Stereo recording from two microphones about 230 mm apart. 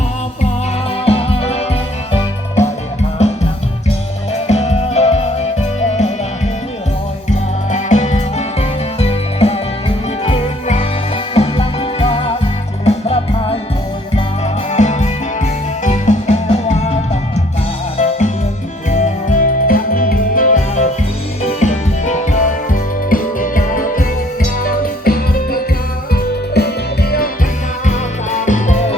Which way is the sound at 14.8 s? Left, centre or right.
Left.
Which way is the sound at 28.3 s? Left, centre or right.
Left.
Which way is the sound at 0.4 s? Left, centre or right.
Left.